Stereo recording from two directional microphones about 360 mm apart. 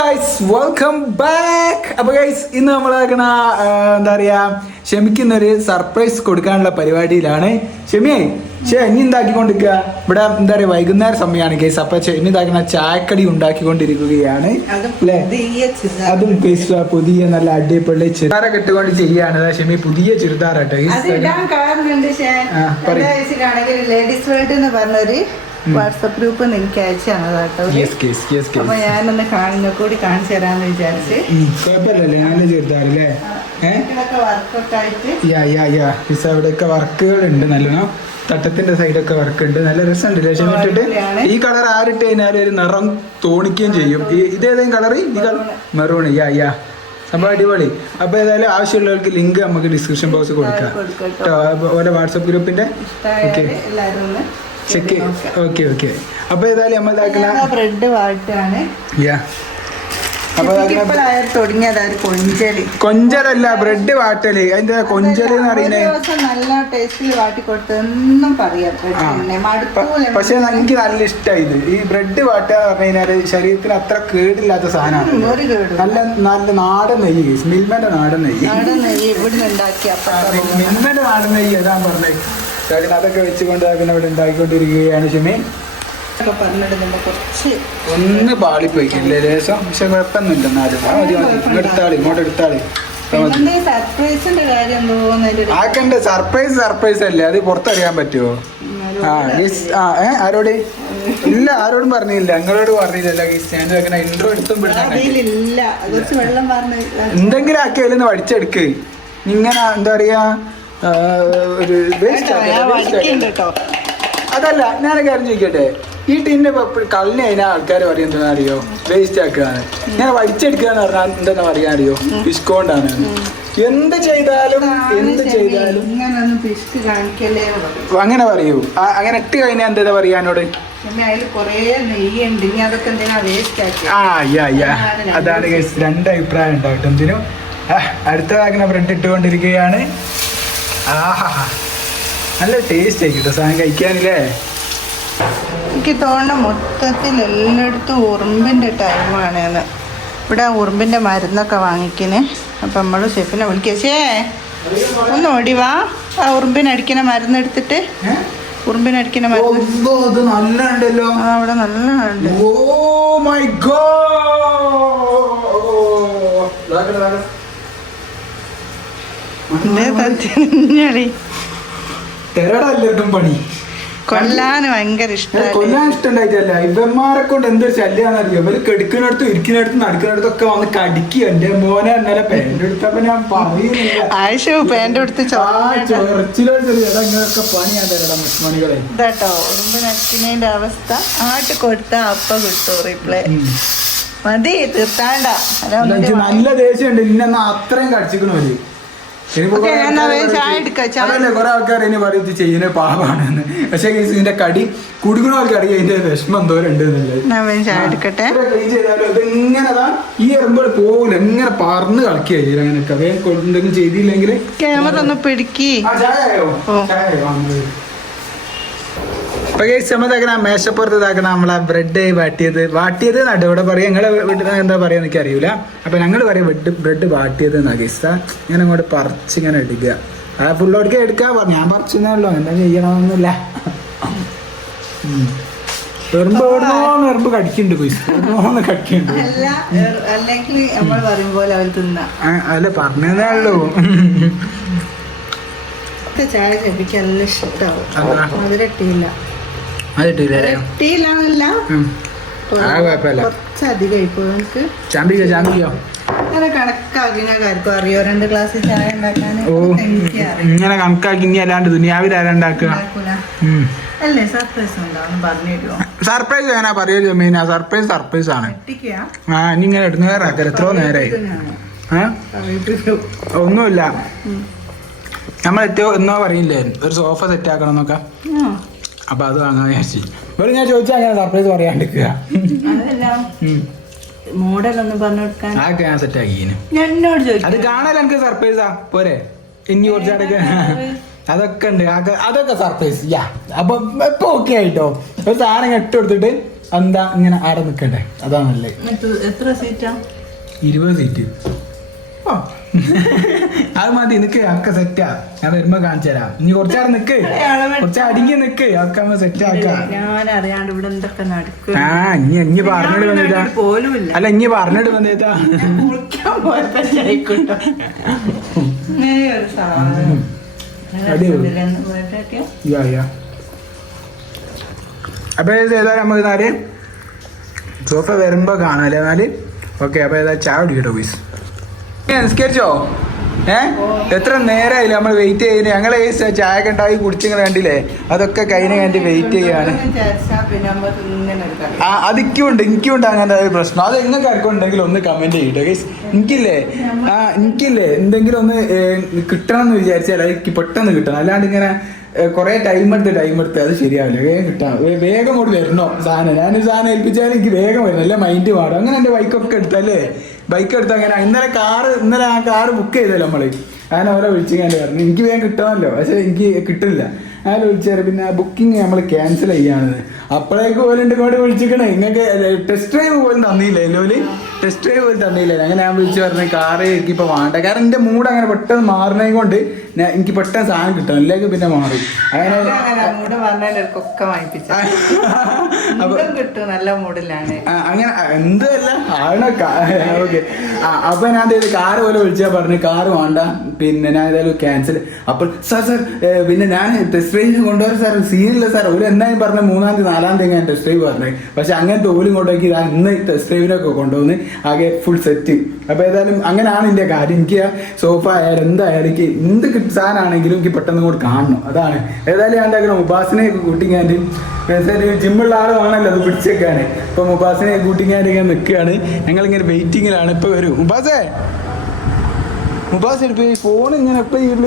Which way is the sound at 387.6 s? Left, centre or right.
Left.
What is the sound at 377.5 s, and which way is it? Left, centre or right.
Speech, centre.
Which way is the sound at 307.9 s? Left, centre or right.
Left.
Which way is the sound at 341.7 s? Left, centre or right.
Centre.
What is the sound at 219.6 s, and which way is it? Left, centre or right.
A man's voice, centre.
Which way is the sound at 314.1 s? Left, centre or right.
Centre.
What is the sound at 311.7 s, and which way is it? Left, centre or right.
Speech, centre.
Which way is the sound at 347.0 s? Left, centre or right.
Left.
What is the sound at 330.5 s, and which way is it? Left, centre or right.
A man's voice, centre.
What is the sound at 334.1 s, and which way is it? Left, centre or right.
A man's voice, centre.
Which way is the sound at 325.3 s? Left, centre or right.
Centre.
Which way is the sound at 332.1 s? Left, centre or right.
Centre.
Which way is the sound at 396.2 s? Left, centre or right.
Centre.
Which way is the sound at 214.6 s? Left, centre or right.
Centre.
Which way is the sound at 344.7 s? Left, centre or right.
Left.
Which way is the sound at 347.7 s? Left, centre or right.
Centre.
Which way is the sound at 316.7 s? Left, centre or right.
Centre.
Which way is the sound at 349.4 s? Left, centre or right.
Centre.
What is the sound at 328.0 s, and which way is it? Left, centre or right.
A man's voice, centre.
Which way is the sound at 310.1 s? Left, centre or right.
Centre.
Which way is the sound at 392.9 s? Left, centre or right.
Centre.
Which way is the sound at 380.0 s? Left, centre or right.
Centre.